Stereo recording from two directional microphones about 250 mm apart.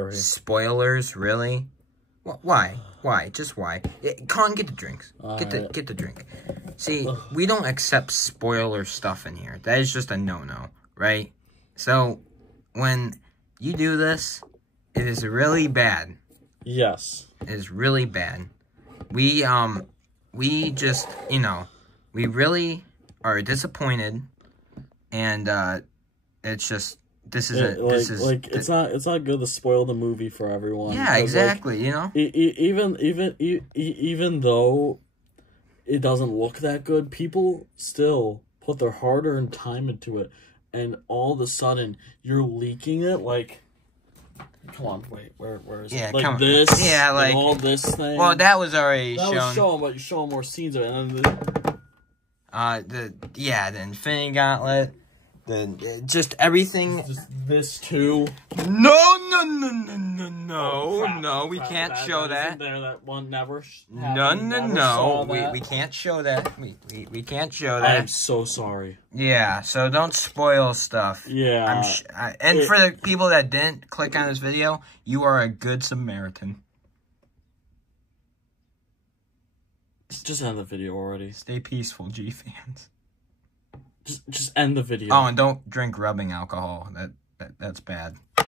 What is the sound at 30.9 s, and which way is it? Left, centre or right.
Speech, centre.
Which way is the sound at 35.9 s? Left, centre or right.
Left.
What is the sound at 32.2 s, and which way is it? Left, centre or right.
Speech, left.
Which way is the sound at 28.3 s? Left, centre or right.
Left.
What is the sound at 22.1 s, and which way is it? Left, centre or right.
Speech, centre.